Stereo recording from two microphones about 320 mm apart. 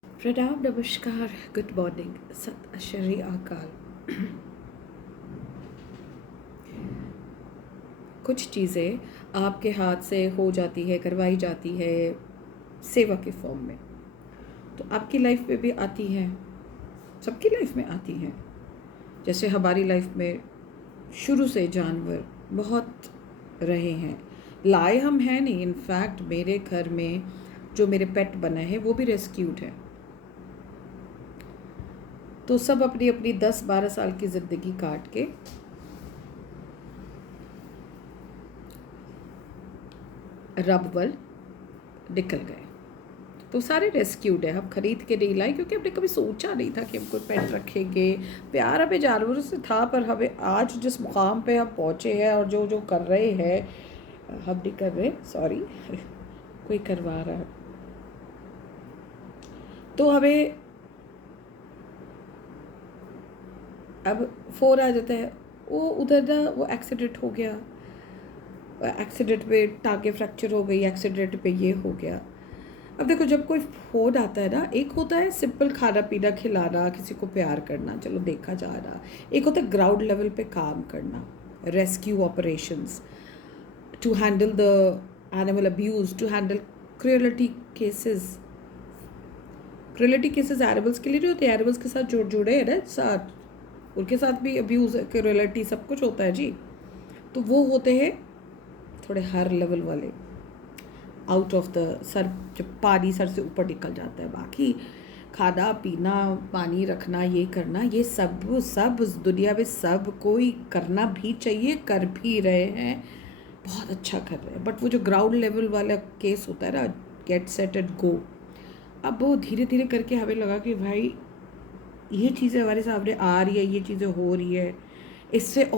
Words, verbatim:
प्रणाम, नमस्कार, good morning, सत श्री अकाल। कुछ चीज़ें आपके हाथ से हो जाती है, करवाई जाती है सेवा के फॉर्म में, तो आपकी लाइफ में भी आती है, सबकी लाइफ में आती है। जैसे हमारी लाइफ में शुरू से जानवर बहुत रहे हैं, लाए हम हैं नहीं। इनफैक्ट मेरे घर में जो मेरे पेट बने हैं वो भी रेस्क्यूड है। तो सब अपनी अपनी दस बारह साल की ज़िंदगी काट के रब वल निकल गए। तो सारे रेस्क्यूड है, हम खरीद के नहीं लाए क्योंकि हमने कभी सोचा नहीं था कि हम कोई पेट रखेंगे। प्यार हमें जानवरों से था, पर हमें आज जिस मुकाम पे हम पहुँचे हैं और जो जो कर रहे हैं, हम नहीं कर रहे, सॉरी कोई करवा रहा है, तो हमें अब फ़ोन आ जाता है, वो उधर ना वो एक्सीडेंट हो गया, एक्सीडेंट में टाँगे फ्रैक्चर हो गई, एक्सीडेंट पे ये हो गया। अब देखो, जब कोई फ़ोन आता है ना, एक होता है सिंपल खाना पीना खिलाना, किसी को प्यार करना, चलो देखा जा रहा, एक होता है ग्राउंड लेवल पे काम करना, rescue operations, to handle the animal abuse, to handle cruelty cases. Cruelty cases animals के लिए नहीं होते, एनिमल्स के साथ जुड़ जुड़े हैं ना, साथ उनके साथ भी अब्यूज़, क्रूएलिटी सब कुछ होता है जी। तो वो होते हैं थोड़े हायर लेवल वाले, आउट ऑफ द सर, जब पानी सर से ऊपर निकल जाता है। बाकी खाना पीना, पानी रखना, ये करना, ये सब सब दुनिया में सब कोई करना भी चाहिए, कर भी रहे हैं, बहुत अच्छा कर रहे हैं। बट वो जो ग्राउंड लेवल वाला केस होता है ना, गेट सेट एंड गो, अब वो धीरे धीरे करके हमें लगा कि भाई ये चीज़ें हमारे सामने आ रही है, ये चीज़ें हो रही है, इससे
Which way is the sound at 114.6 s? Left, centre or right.
Left.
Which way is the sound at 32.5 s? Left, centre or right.
Left.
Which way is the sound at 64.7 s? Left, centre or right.
Left.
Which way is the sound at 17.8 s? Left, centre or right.
Left.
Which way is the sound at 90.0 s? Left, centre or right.
Left.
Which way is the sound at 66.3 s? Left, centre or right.
Left.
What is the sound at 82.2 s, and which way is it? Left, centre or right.
A woman's voice, left.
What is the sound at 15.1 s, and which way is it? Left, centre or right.
Speech, left.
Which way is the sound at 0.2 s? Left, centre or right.
Centre.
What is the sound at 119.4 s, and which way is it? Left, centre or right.
Speech, centre.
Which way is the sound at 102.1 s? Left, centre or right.
Centre.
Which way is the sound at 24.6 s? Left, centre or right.
Left.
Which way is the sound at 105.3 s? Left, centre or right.
Left.